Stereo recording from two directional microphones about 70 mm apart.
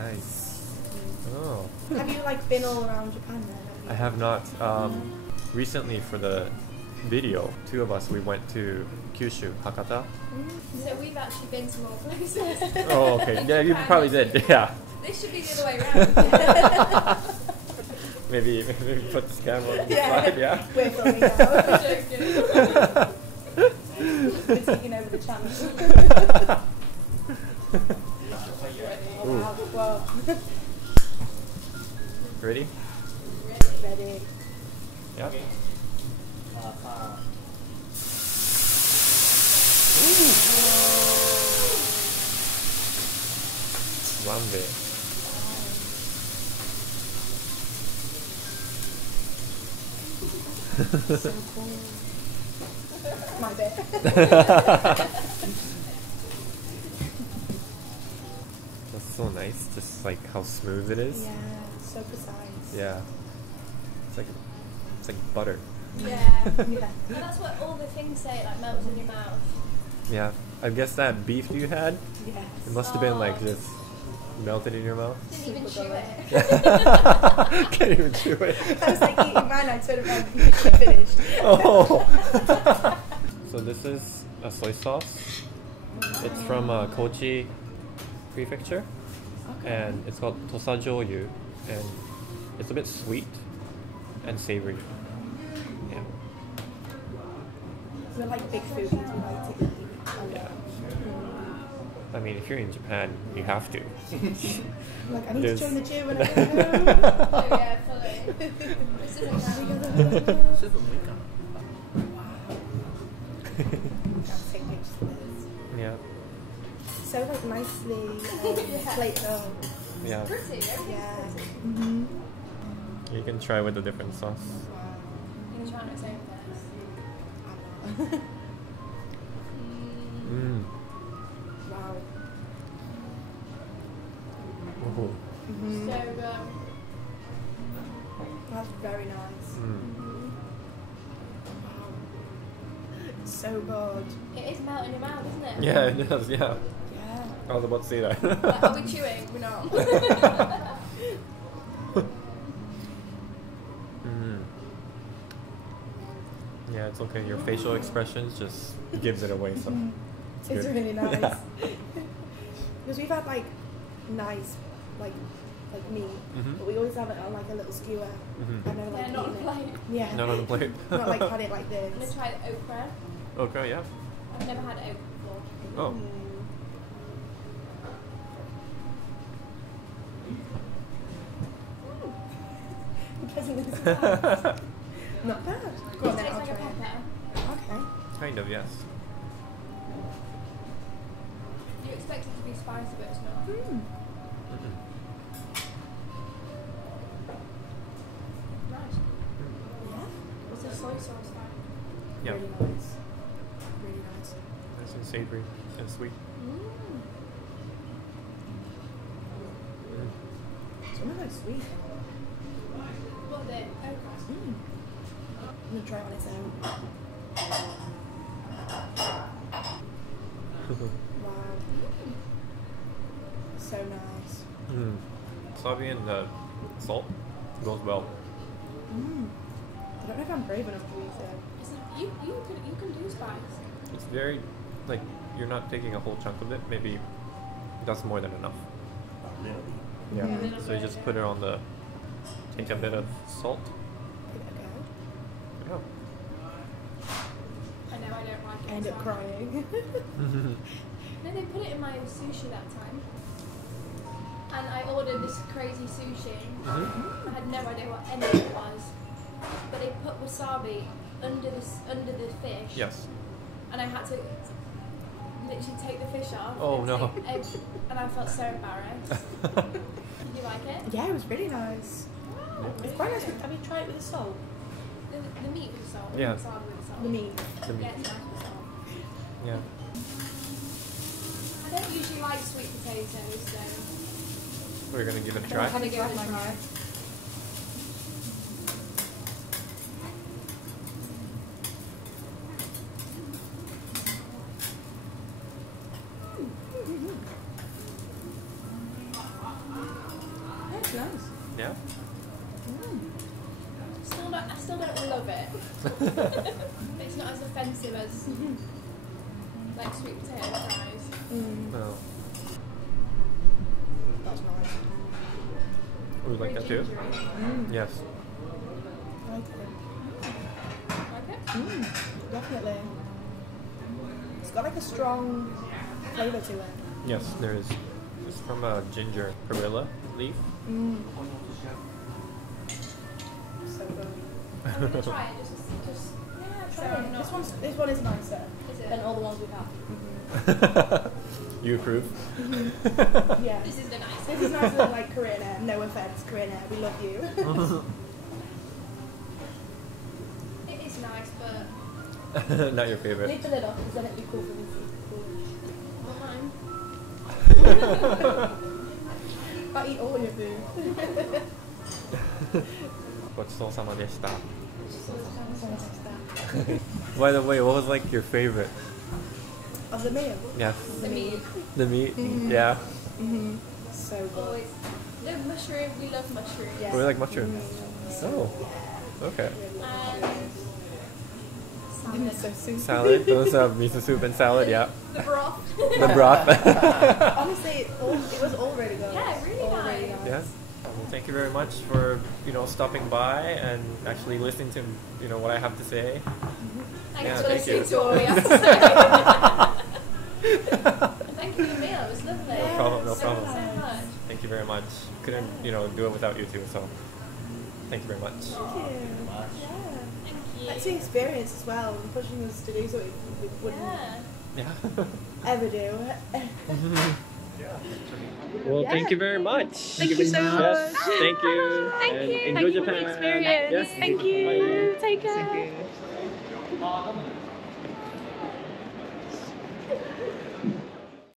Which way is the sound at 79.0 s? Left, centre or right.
Right.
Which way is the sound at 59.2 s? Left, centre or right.
Right.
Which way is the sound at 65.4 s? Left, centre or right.
Right.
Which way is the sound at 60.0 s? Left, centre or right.
Right.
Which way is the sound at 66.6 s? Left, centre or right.
Right.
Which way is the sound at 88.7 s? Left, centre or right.
Centre.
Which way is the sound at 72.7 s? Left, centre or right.
Right.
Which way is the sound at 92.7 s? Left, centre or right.
Right.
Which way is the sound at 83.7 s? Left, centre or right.
Right.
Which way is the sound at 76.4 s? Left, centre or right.
Right.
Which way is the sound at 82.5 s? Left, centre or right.
Right.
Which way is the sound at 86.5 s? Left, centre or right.
Centre.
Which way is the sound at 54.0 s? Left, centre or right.
Right.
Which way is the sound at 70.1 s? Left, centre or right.
Right.